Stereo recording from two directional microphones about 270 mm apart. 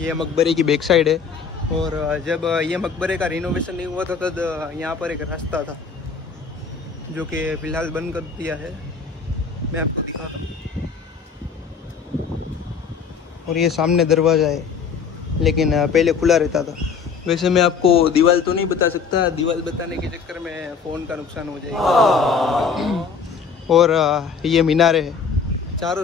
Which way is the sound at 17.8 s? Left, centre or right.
Left.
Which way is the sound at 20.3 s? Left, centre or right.
Centre.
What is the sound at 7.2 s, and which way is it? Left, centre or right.
Speech, centre.